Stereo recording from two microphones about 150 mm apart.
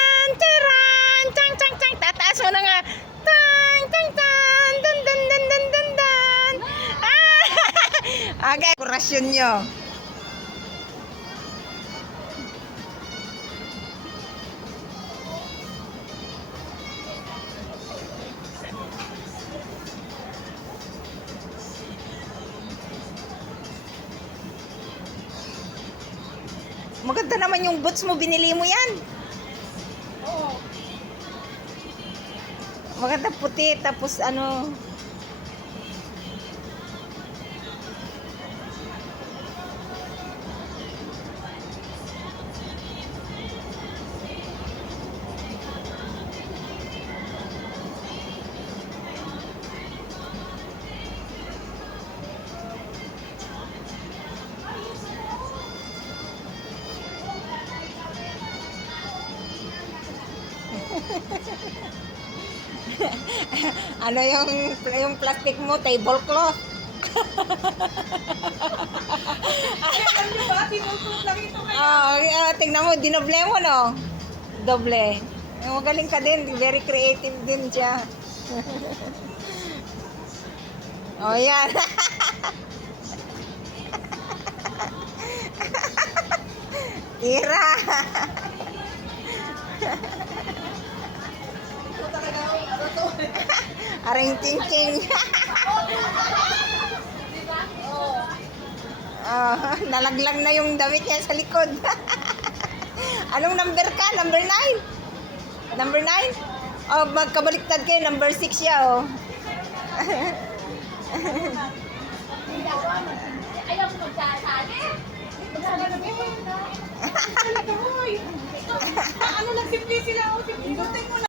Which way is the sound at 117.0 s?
20° right (ahead or behind).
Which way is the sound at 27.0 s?
20° right (ahead or behind).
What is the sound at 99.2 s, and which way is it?
A child's voice, 25° right (ahead or behind).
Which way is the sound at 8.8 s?
5° right (ahead or behind).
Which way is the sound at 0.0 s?
25° right (ahead or behind).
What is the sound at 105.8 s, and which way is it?
A woman's voice, 30° right (ahead or behind).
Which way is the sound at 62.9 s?
30° right (ahead or behind).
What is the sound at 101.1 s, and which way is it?
Speech, 25° right (ahead or behind).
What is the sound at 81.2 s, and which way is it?
A child's voice, 30° right (ahead or behind).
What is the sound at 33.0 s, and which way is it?
A woman's voice, 20° right (ahead or behind).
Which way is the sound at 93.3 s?
20° right (ahead or behind).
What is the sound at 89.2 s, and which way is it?
Music, 20° right (ahead or behind).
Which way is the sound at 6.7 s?
20° right (ahead or behind).